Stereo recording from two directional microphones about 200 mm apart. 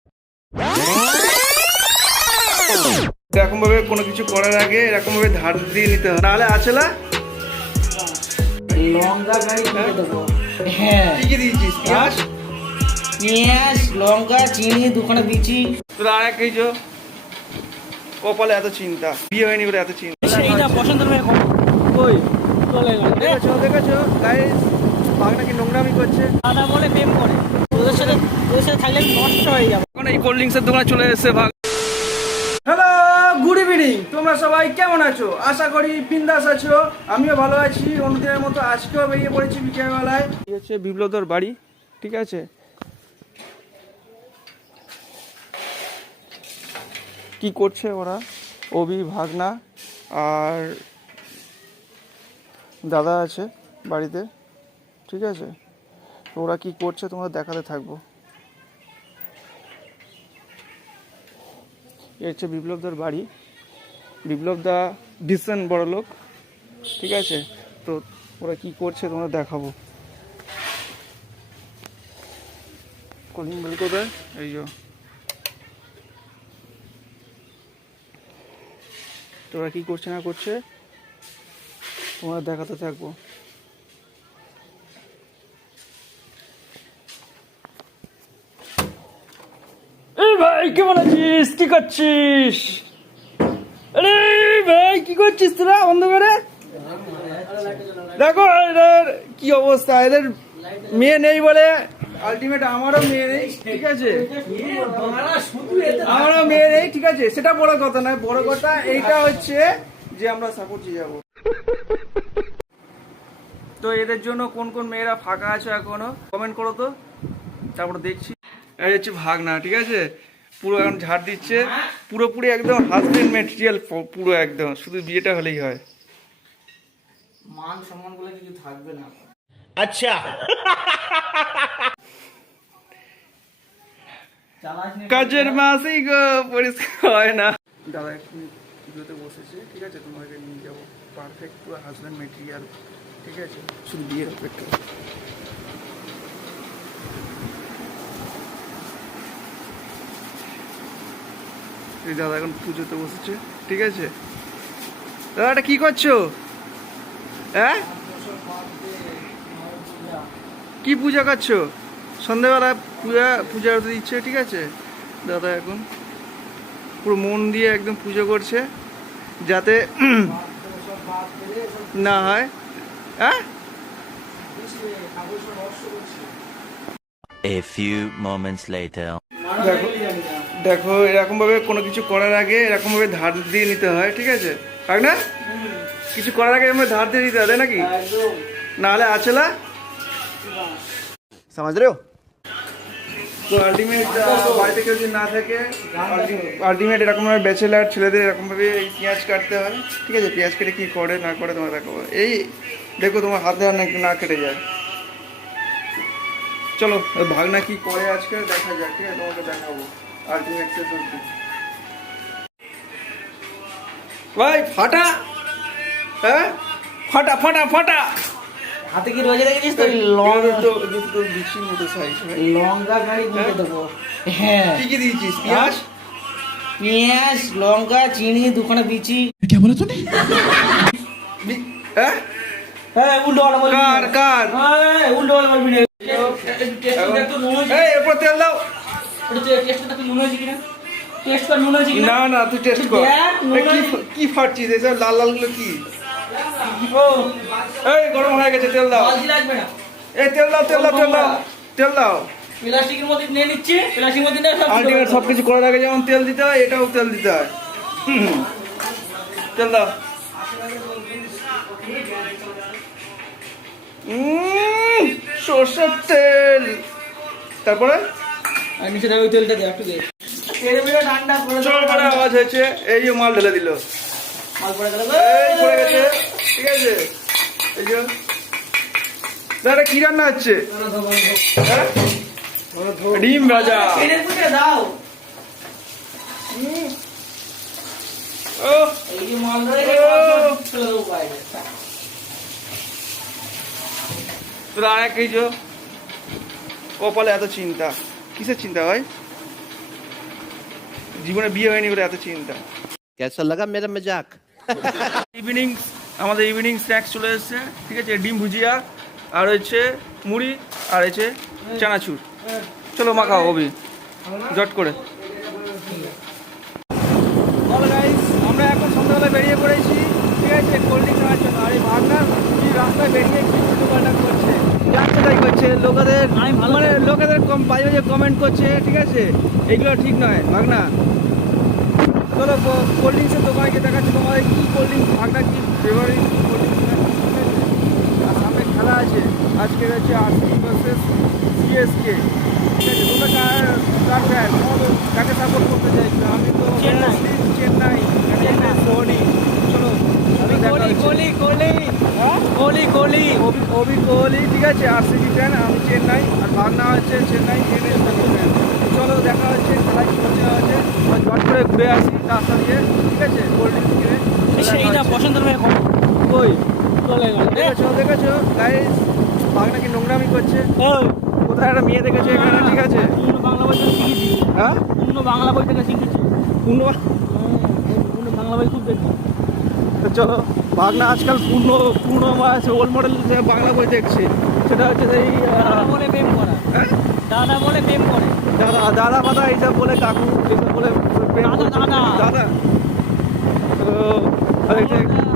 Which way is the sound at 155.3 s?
5° right (ahead or behind).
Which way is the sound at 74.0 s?
Centre (ahead or behind).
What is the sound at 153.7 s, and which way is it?
Speech, 5° right (ahead or behind).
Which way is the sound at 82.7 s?
5° left (ahead or behind).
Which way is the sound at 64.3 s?
15° left (ahead or behind).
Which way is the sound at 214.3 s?
Centre (ahead or behind).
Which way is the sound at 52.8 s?
15° left (ahead or behind).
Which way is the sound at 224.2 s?
45° left (ahead or behind).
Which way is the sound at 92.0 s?
5° right (ahead or behind).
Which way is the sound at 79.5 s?
10° left (ahead or behind).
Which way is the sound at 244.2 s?
Centre (ahead or behind).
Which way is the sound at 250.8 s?
10° left (ahead or behind).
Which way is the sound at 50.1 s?
5° right (ahead or behind).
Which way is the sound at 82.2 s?
15° left (ahead or behind).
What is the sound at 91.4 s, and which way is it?
Speech, 15° left (ahead or behind).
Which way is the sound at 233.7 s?
5° left (ahead or behind).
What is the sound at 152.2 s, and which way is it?
Speech, 5° right (ahead or behind).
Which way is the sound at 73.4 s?
10° left (ahead or behind).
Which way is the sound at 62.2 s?
15° left (ahead or behind).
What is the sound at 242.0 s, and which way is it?
A man's voice, 10° left (ahead or behind).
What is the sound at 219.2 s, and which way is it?
A woman's voice, 30° left (ahead or behind).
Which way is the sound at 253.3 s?
60° left (ahead or behind).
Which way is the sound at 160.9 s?
Centre (ahead or behind).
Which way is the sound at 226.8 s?
40° left (ahead or behind).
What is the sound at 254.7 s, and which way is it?
A man's voice, 40° left (ahead or behind).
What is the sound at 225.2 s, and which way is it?
Speech, centre (ahead or behind).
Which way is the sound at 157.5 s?
Centre (ahead or behind).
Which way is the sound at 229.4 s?
Centre (ahead or behind).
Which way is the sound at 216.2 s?
Centre (ahead or behind).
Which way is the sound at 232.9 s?
45° left (ahead or behind).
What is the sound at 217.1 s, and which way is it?
A man's voice, 15° left (ahead or behind).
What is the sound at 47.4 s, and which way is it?
Speech, 20° left (ahead or behind).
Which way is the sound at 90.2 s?
Centre (ahead or behind).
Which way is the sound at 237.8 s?
Centre (ahead or behind).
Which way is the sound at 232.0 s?
10° left (ahead or behind).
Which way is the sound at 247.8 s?
Centre (ahead or behind).